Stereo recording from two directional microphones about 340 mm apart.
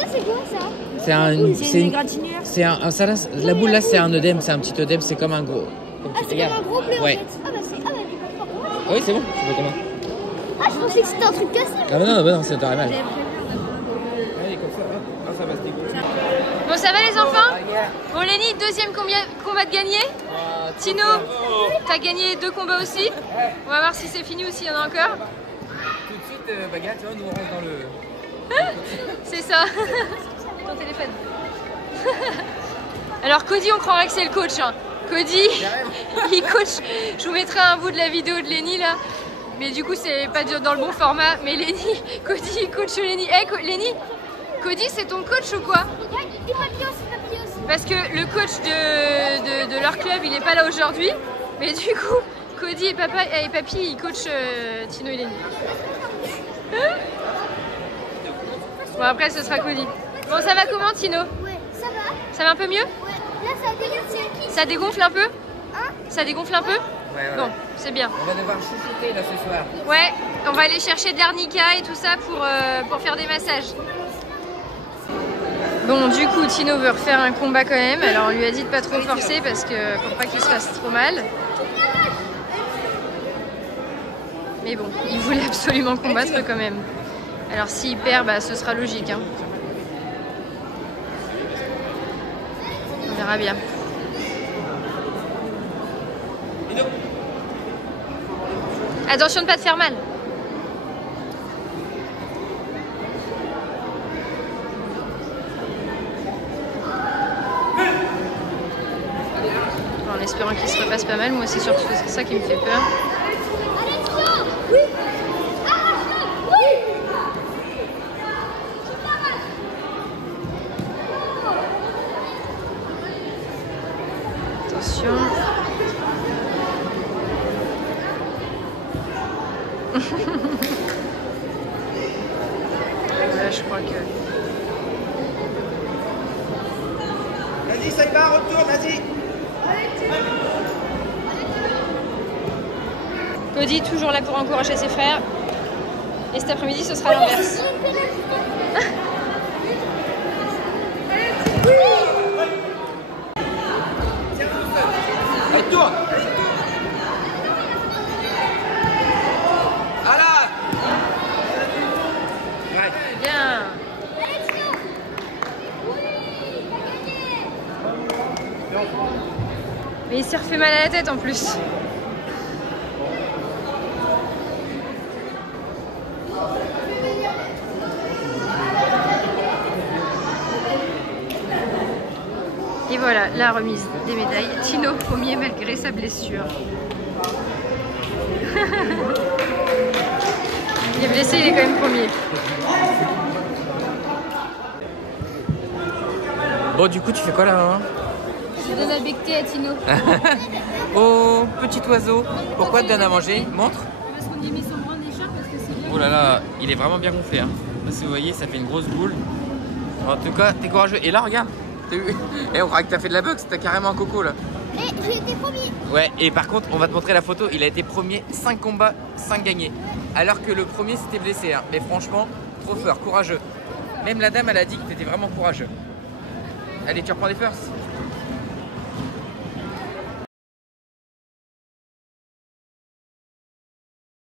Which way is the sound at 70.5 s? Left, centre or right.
Centre.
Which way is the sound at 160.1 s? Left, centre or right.
Centre.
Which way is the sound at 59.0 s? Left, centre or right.
Centre.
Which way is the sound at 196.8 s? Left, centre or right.
Right.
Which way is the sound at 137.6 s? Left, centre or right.
Left.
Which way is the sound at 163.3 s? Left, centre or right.
Centre.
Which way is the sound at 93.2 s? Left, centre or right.
Centre.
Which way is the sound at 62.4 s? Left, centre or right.
Centre.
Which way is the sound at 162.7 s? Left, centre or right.
Left.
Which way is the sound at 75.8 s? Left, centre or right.
Centre.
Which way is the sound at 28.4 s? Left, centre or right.
Centre.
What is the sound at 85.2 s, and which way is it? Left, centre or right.
A woman's voice, centre.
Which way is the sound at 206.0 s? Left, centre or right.
Centre.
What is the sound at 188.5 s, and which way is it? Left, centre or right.
Chatter, centre.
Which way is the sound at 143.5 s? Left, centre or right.
Centre.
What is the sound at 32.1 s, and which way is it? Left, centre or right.
Speech, centre.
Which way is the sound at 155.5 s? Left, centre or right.
Centre.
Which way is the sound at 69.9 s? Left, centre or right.
Centre.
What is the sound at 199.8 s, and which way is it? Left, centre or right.
A man's voice, right.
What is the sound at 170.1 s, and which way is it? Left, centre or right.
Speech, centre.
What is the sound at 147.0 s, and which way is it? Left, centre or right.
Speech, centre.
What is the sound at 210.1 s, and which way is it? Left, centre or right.
A man's voice, right.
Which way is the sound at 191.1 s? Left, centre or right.
Centre.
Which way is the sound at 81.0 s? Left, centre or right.
Centre.